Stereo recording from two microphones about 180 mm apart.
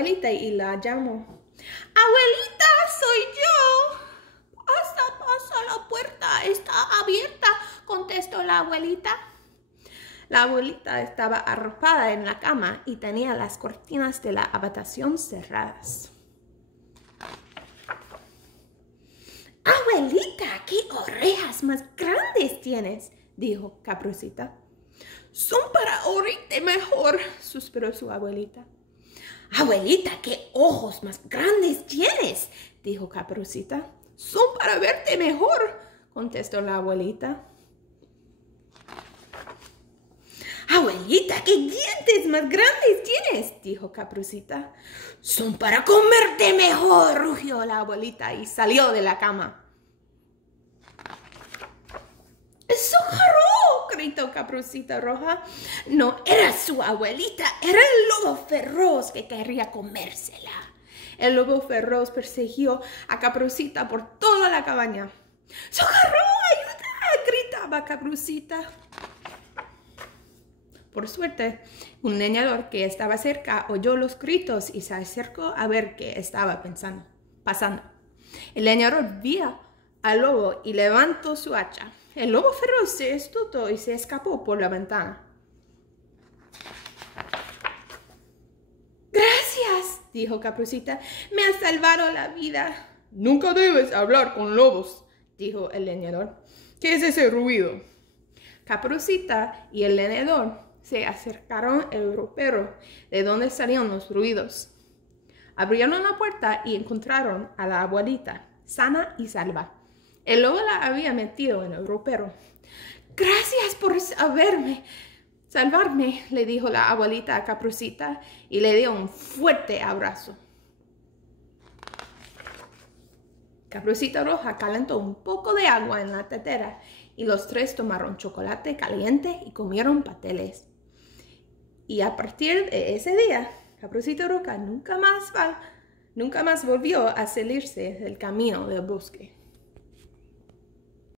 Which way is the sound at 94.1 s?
60° left (ahead or behind).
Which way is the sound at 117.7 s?
60° left (ahead or behind).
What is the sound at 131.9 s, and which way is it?
A woman's voice, 60° left (ahead or behind).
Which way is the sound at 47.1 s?
60° left (ahead or behind).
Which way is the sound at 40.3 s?
60° left (ahead or behind).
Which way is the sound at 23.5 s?
60° left (ahead or behind).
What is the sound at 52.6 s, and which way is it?
A woman's voice, 60° left (ahead or behind).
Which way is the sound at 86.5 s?
5° right (ahead or behind).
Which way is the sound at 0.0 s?
55° left (ahead or behind).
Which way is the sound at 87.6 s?
10° left (ahead or behind).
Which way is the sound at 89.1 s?
60° left (ahead or behind).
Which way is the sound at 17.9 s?
15° left (ahead or behind).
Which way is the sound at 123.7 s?
60° left (ahead or behind).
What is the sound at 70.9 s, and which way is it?
A woman's voice, 60° left (ahead or behind).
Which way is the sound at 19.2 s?
60° left (ahead or behind).